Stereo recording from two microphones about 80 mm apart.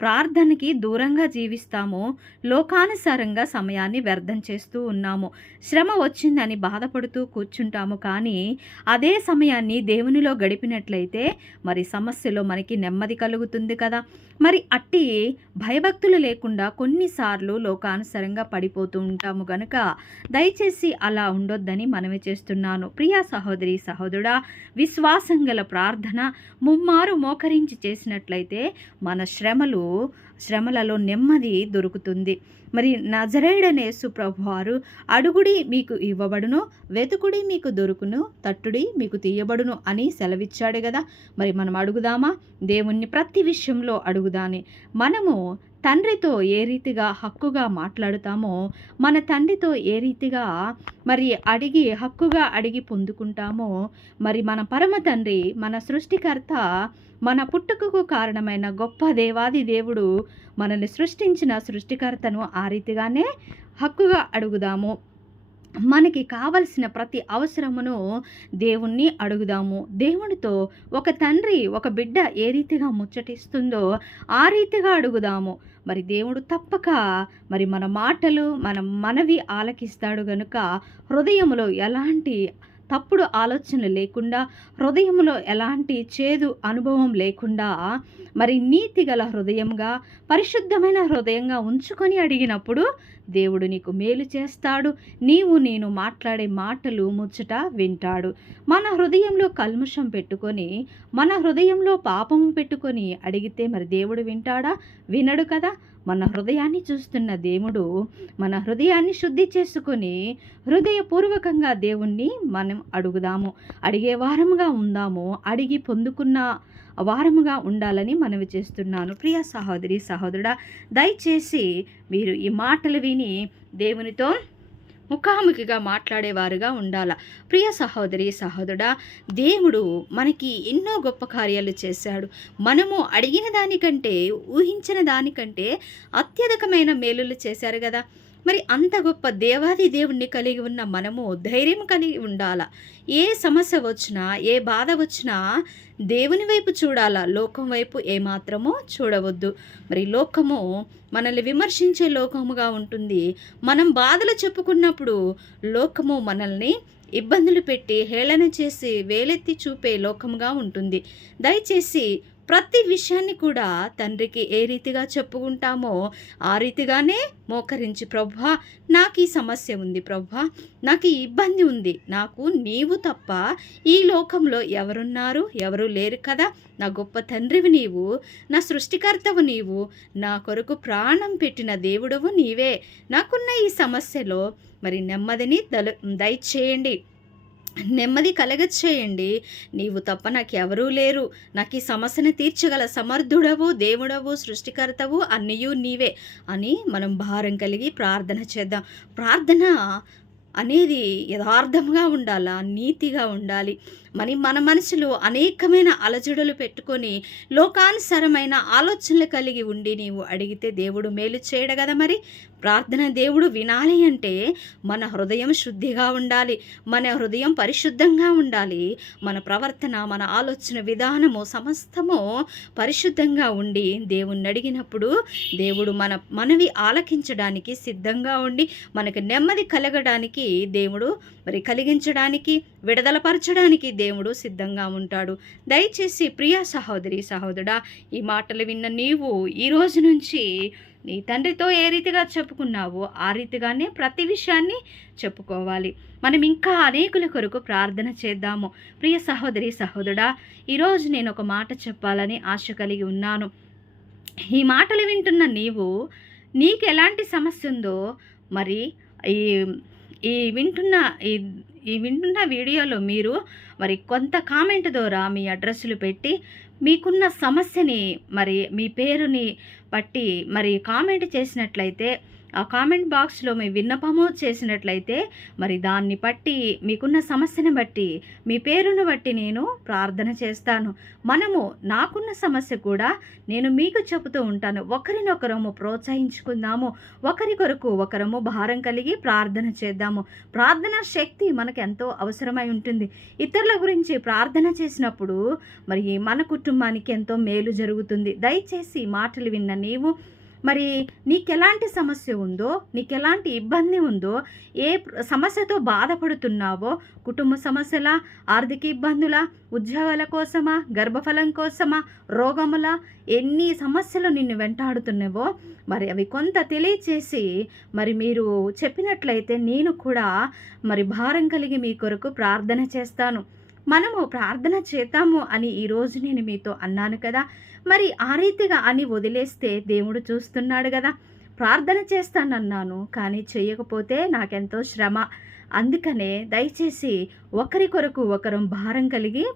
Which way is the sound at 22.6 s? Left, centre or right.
Centre.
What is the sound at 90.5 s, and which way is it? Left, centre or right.
Speech, right.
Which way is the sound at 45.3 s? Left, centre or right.
Right.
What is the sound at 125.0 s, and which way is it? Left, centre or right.
Speech, centre.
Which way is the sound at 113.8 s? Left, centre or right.
Right.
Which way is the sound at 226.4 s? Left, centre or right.
Left.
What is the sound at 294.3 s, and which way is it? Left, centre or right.
A woman's voice, right.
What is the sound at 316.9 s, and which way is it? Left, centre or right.
A woman's voice, right.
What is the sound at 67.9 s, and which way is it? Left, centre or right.
A woman's voice, right.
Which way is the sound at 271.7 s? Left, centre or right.
Right.